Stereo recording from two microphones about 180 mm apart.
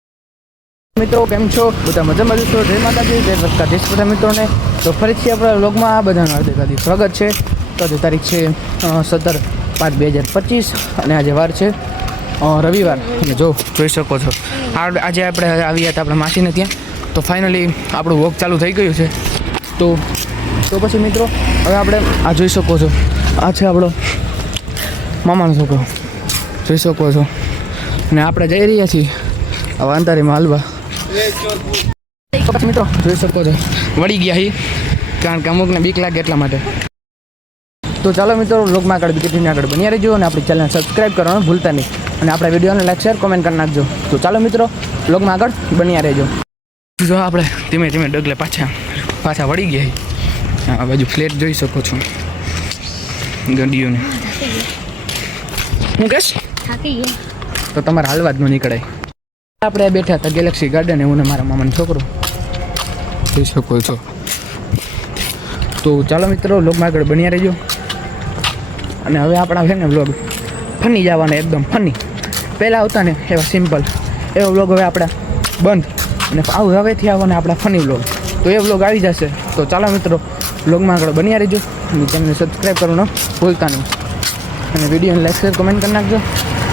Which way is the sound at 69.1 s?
15° right (ahead or behind).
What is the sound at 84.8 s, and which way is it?
Speech, 15° right (ahead or behind).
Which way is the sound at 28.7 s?
25° right (ahead or behind).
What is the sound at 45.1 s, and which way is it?
Speech, 5° right (ahead or behind).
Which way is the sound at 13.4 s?
25° left (ahead or behind).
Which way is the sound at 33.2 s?
55° right (ahead or behind).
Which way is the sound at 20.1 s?
30° right (ahead or behind).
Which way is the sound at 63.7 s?
40° left (ahead or behind).